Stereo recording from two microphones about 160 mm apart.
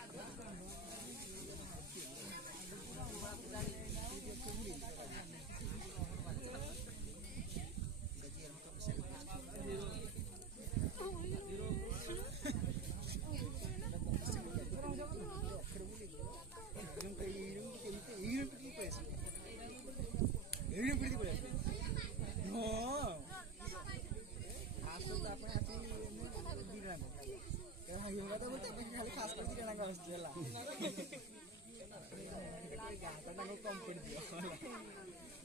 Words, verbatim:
खास कर दिया ना जला कम पड़ दिया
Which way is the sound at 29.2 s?
40° right (ahead or behind).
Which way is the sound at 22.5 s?
85° right.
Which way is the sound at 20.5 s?
90° right.